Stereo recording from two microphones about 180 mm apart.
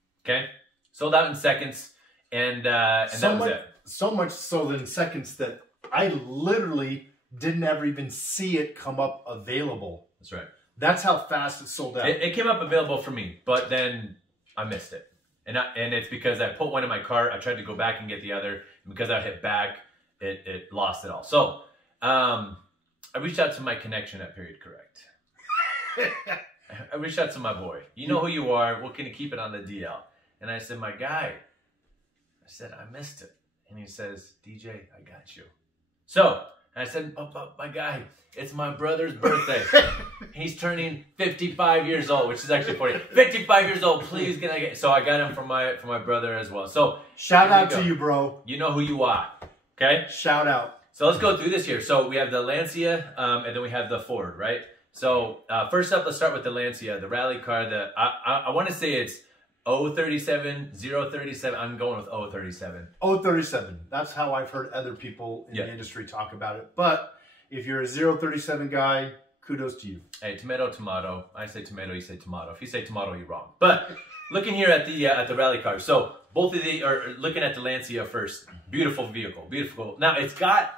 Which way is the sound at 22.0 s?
10° right (ahead or behind).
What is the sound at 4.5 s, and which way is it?
Speech, 10° left (ahead or behind).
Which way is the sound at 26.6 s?
5° right (ahead or behind).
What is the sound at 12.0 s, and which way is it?
Speech, 5° right (ahead or behind).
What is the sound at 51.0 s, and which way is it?
Speech, 5° right (ahead or behind).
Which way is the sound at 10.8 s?
10° left (ahead or behind).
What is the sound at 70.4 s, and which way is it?
Speech, 5° right (ahead or behind).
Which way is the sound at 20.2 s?
5° right (ahead or behind).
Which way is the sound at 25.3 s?
15° left (ahead or behind).